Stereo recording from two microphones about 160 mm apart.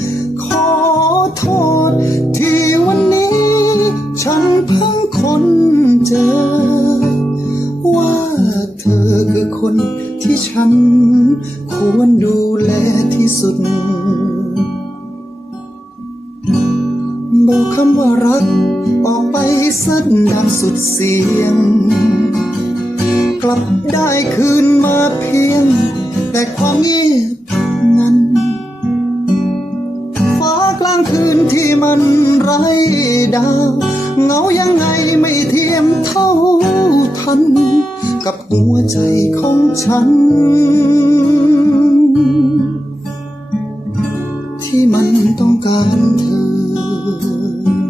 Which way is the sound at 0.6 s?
20° left (ahead or behind).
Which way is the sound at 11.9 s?
20° left (ahead or behind).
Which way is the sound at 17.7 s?
15° left (ahead or behind).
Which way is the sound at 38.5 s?
20° left (ahead or behind).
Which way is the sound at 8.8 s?
15° left (ahead or behind).